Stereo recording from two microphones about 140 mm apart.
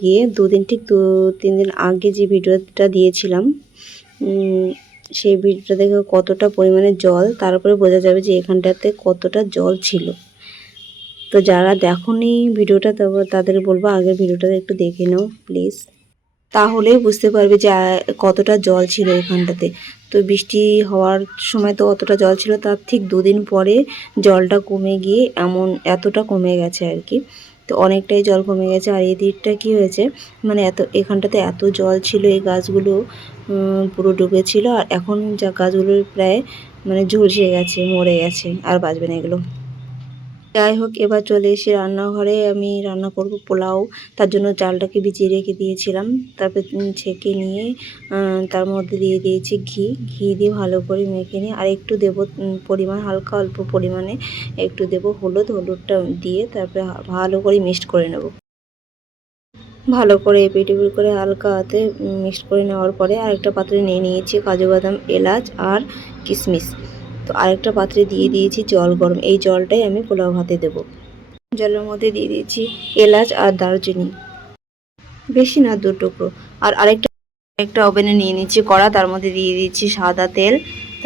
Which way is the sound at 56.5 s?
20° right (ahead or behind).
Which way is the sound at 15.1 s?
25° right (ahead or behind).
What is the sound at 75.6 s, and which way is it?
A woman's voice, 25° right (ahead or behind).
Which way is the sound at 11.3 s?
10° right (ahead or behind).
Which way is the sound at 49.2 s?
40° left (ahead or behind).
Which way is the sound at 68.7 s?
10° right (ahead or behind).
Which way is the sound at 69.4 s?
25° right (ahead or behind).